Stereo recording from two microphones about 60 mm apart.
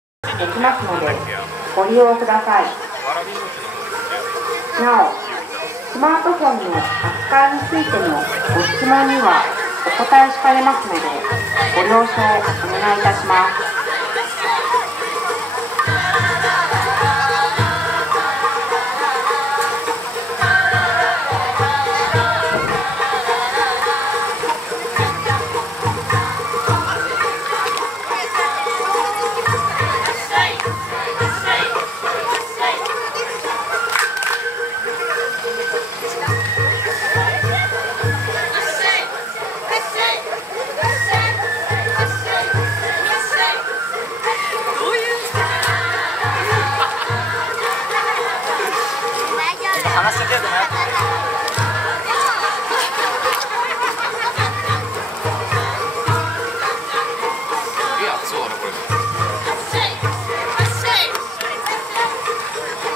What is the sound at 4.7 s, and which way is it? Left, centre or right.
Speech, right.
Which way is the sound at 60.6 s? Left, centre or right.
Centre.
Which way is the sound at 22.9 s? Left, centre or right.
Centre.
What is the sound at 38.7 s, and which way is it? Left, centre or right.
Chatter, right.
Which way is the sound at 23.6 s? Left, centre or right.
Right.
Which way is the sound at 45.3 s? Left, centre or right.
Centre.